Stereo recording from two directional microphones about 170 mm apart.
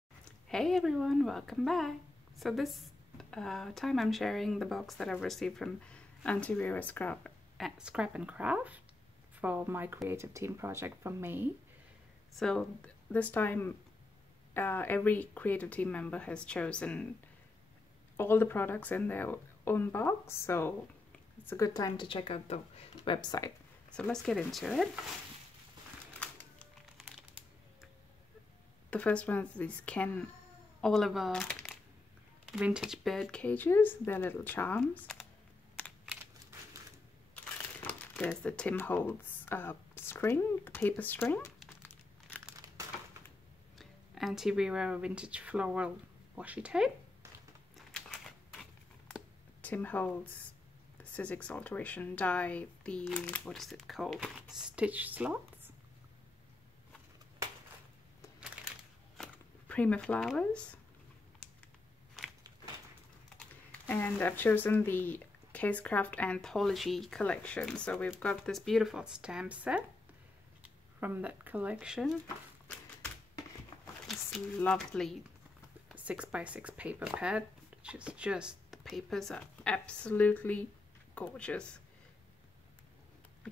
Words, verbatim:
Hey everyone, welcome back. So this uh, time I'm sharing the box that I've received from Auntie Rira Scrap, uh, Scrap and Craft for my creative team project for May. So th this time uh, every creative team member has chosen all the products in their own box, so it's a good time to check out the website. So let's get into it. The first one is these Ken Oliver vintage bird cages. They're little charms. There's the Tim Holtz uh, string, the paper string. Auntie Rira vintage floral washi tape. Tim Holtz the Sizzix alteration die, the, what is it called, stitch slots. Prima flowers. And I've chosen the Casecraft Anthology collection. So we've got this beautiful stamp set from that collection. This lovely six by six paper pad, which is just, the papers are absolutely gorgeous.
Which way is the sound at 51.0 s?
10° left (ahead or behind).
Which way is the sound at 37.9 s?
10° left (ahead or behind).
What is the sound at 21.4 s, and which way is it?
Speech, 20° left (ahead or behind).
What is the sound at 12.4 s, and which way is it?
Speech, 5° left (ahead or behind).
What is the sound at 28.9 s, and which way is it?
Speech, 10° left (ahead or behind).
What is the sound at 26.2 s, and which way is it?
Music, 5° left (ahead or behind).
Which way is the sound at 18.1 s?
15° left (ahead or behind).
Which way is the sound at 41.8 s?
10° left (ahead or behind).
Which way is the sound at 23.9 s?
5° left (ahead or behind).